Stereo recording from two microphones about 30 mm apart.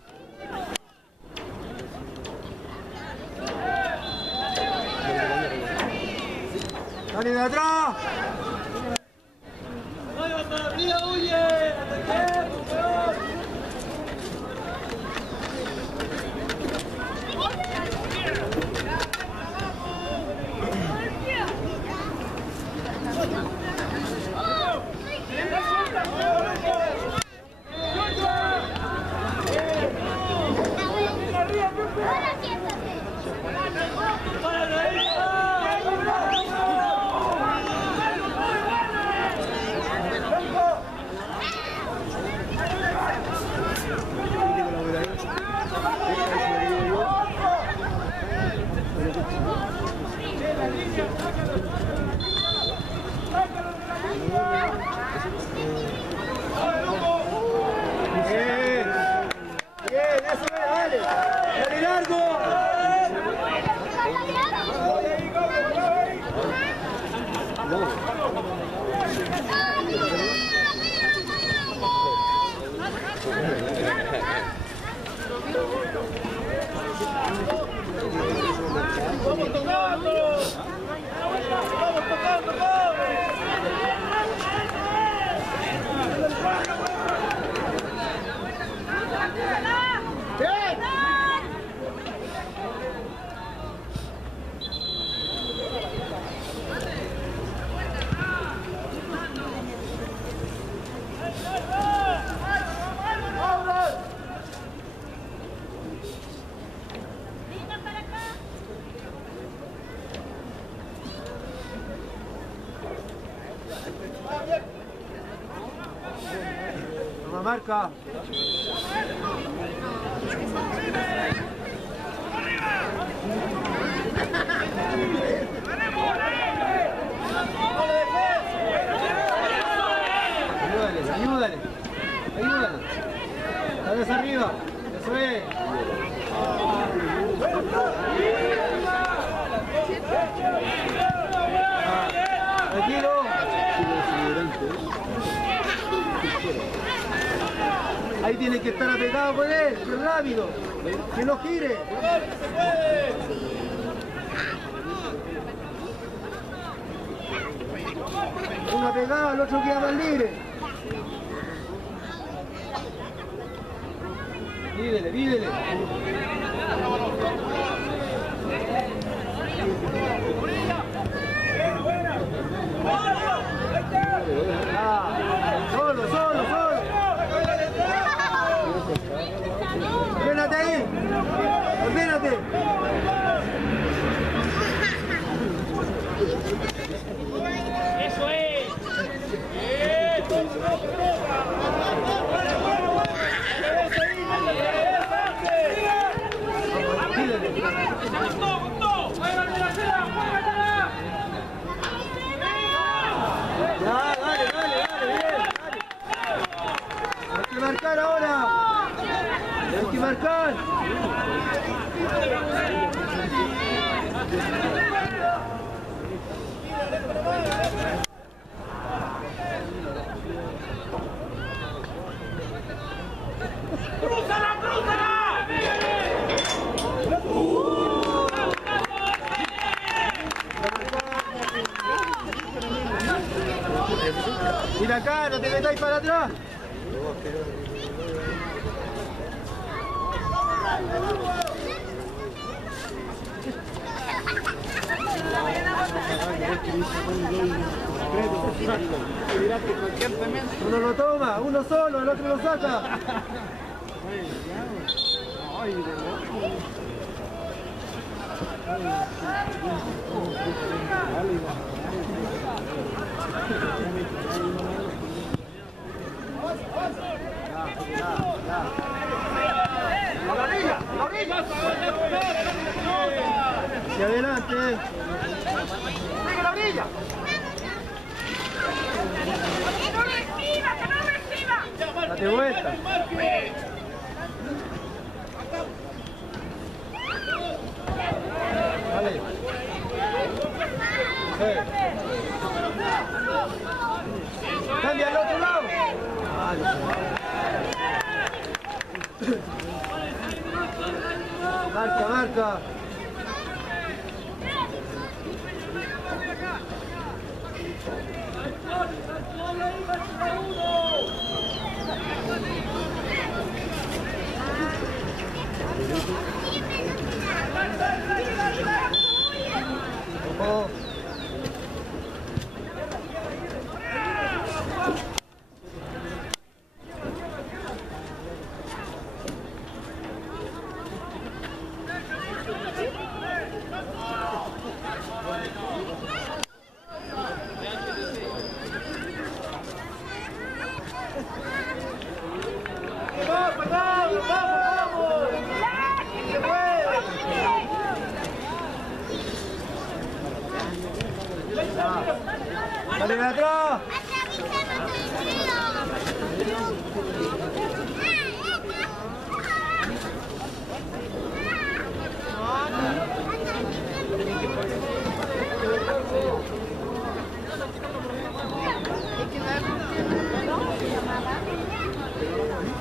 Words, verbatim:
¡Dale de atrás! ¡Vaya, María, huye! ¡Ataquemos, weón! ¡Vamos tocando! ¡Vamos tocando, vamos! Toma marca. Ayúdale, ayúdale. Ayúdale. Cabeza arriba. Eso es. Tranquilo. Ahí tiene que estar apretado con él, pero rápido, que no gire. Uno pegado, el otro queda más libre. Pídele, pídele. Ah, solo, solo, solo. Ordénate ahí. Ordénate. Eso es. Bien. dale, dale, dale, bien, dale. Hay que marcar ahora. Hay que marcar. ¡Crúzala, crúzala! Mira acá, no te metáis para atrás. Uno lo toma, uno solo, el otro lo saca. Hacia adelante. Sigue la orilla. ¡No reciba, que no reciba! Date vuelta. Vale. Cambia al otro lado. Marca, marca. Oh. ¡Dale de atrás!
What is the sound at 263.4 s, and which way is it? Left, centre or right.
Speech, centre.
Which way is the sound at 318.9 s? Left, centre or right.
Centre.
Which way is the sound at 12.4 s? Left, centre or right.
Centre.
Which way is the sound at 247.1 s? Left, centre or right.
Right.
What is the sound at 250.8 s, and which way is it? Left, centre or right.
Speech, centre.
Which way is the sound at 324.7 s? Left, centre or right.
Centre.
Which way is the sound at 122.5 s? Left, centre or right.
Centre.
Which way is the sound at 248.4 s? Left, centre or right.
Centre.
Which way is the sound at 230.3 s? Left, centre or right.
Left.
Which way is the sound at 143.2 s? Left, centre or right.
Centre.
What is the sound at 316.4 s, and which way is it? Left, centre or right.
Children playing, right.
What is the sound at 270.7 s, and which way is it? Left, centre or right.
Chatter, centre.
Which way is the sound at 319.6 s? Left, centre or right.
Centre.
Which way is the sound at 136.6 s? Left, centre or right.
Right.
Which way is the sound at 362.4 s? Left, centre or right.
Centre.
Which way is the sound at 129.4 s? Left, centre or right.
Centre.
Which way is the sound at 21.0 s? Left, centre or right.
Centre.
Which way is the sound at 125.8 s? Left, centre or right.
Centre.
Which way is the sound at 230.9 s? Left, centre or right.
Centre.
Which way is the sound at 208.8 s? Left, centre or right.
Centre.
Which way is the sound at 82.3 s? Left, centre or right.
Right.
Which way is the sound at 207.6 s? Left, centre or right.
Centre.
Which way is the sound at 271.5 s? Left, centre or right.
Right.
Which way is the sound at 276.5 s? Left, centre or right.
Right.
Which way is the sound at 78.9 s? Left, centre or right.
Centre.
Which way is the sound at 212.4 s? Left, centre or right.
Centre.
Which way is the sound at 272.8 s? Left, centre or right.
Right.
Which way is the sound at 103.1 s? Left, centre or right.
Centre.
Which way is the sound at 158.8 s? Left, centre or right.
Right.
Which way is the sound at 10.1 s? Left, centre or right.
Left.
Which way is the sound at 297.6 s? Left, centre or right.
Right.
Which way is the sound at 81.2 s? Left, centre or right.
Right.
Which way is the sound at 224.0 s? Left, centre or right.
Left.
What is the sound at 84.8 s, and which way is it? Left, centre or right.
Run, right.